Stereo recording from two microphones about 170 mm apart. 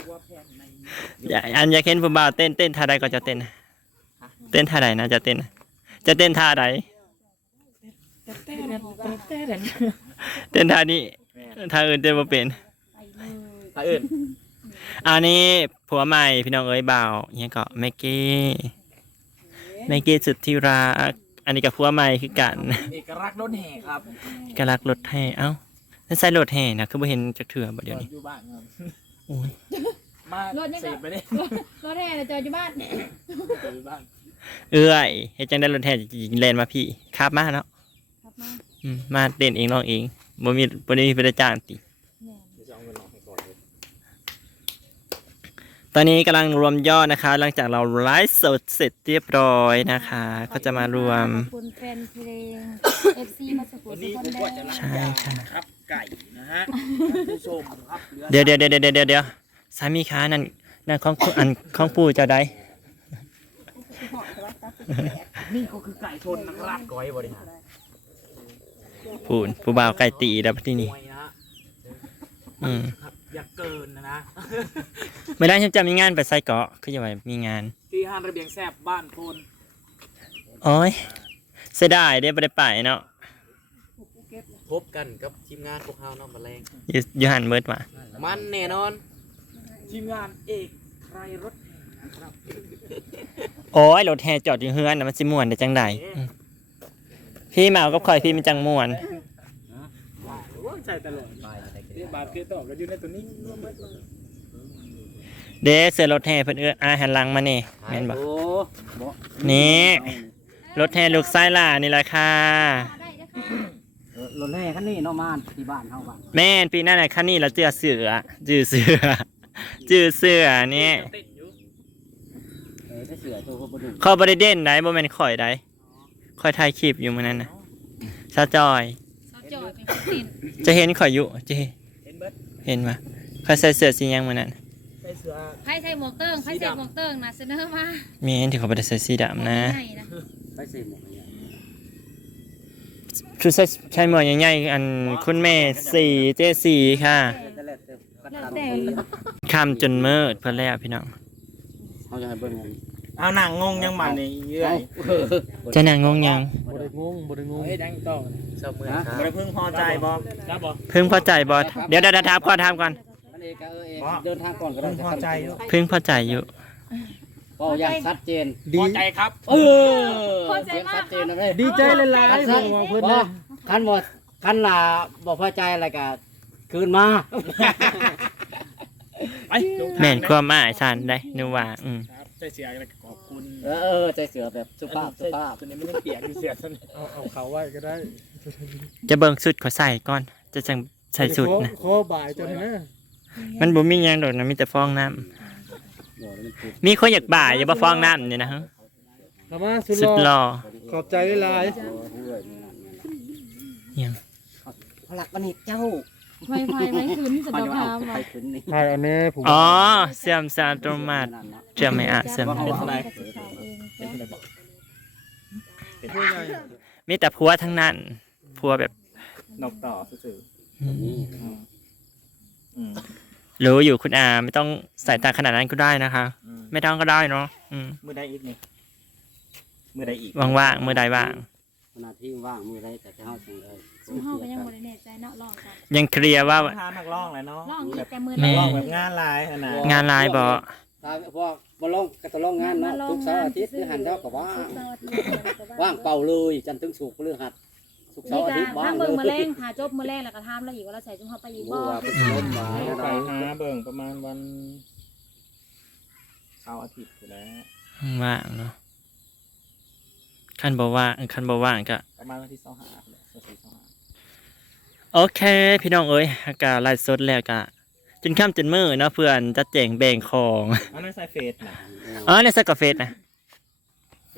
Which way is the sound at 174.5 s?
15° left (ahead or behind).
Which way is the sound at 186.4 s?
35° right (ahead or behind).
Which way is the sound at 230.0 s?
20° right (ahead or behind).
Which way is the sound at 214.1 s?
15° left (ahead or behind).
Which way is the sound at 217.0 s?
Centre (ahead or behind).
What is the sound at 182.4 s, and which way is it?
Speech, 85° right.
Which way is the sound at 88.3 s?
35° right (ahead or behind).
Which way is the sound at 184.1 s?
20° left (ahead or behind).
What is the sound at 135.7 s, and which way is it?
Speech, 65° right (ahead or behind).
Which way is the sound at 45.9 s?
Centre (ahead or behind).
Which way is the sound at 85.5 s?
45° right (ahead or behind).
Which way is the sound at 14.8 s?
Centre (ahead or behind).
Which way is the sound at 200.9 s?
90° right.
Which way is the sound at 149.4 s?
Centre (ahead or behind).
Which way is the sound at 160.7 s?
15° right (ahead or behind).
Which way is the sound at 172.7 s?
80° right.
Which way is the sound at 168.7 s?
90° right.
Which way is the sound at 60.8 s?
20° left (ahead or behind).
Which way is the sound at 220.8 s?
15° left (ahead or behind).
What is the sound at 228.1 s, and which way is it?
Speech, 20° right (ahead or behind).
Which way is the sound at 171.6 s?
90° right.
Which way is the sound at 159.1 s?
60° left (ahead or behind).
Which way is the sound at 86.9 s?
Centre (ahead or behind).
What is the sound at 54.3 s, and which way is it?
Speech, 80° right.